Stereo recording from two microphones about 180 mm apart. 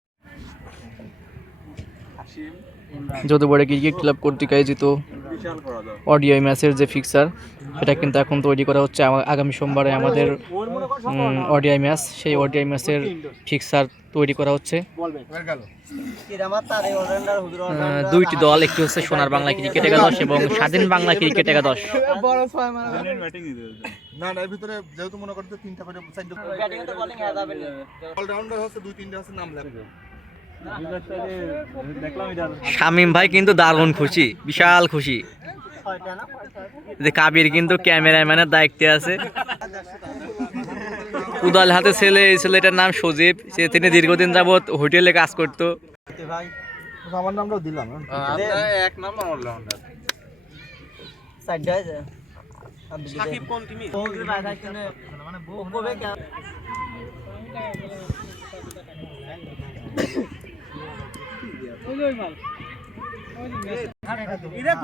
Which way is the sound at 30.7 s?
Centre (ahead or behind).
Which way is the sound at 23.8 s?
20° right (ahead or behind).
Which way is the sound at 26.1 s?
Centre (ahead or behind).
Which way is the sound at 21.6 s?
5° right (ahead or behind).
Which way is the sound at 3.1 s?
Centre (ahead or behind).